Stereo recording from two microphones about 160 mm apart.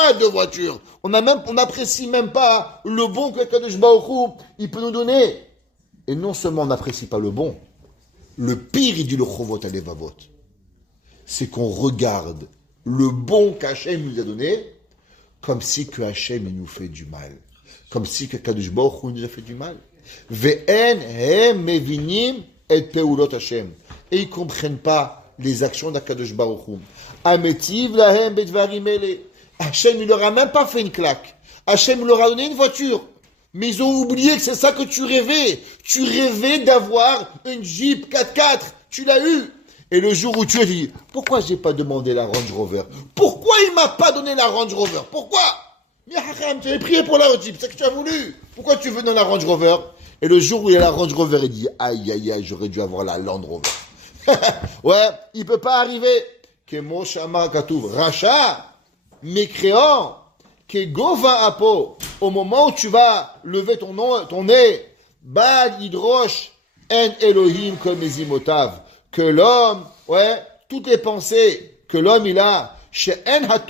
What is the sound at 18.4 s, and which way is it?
A man's voice, 50° left (ahead or behind).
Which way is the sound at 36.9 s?
50° left (ahead or behind).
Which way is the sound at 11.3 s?
50° left (ahead or behind).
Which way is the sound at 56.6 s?
45° left (ahead or behind).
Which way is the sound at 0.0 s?
40° left (ahead or behind).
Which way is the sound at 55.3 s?
25° left (ahead or behind).